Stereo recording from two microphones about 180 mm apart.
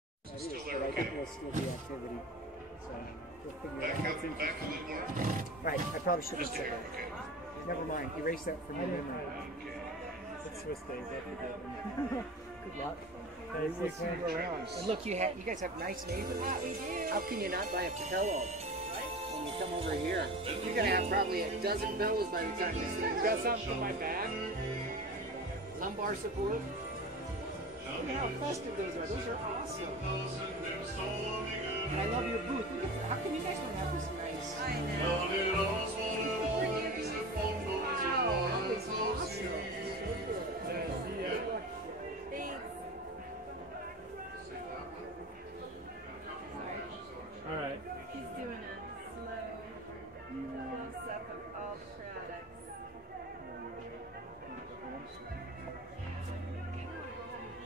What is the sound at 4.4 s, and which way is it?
Speech, 55° right (ahead or behind).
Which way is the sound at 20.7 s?
55° right (ahead or behind).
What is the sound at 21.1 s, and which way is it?
Speech, 55° right (ahead or behind).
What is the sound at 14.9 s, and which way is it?
Speech, 40° right (ahead or behind).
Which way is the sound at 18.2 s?
35° right (ahead or behind).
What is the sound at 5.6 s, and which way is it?
Speech, 55° left (ahead or behind).